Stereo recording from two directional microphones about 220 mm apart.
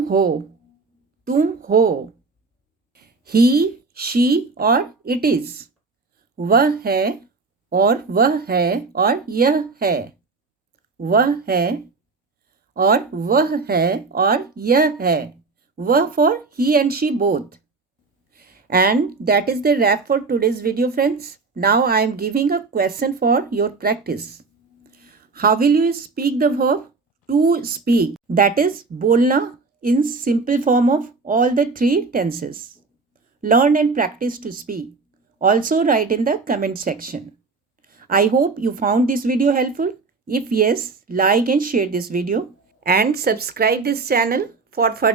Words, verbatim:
हो, तुम हो. ही, शी और इट इज. वह है और वह है और यह है. वह है और वह है और यह है. वह for he and she both. And that is the wrap for today's video, friends. Now I am giving a question for your practice. How will you speak the verb to speak? That is bolna in simple form of all the three tenses. Learn and practice to speak. Also write in the comment section. I hope you found this video helpful. If yes, like and share this video and subscribe this channel for further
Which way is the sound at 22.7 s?
45° right (ahead or behind).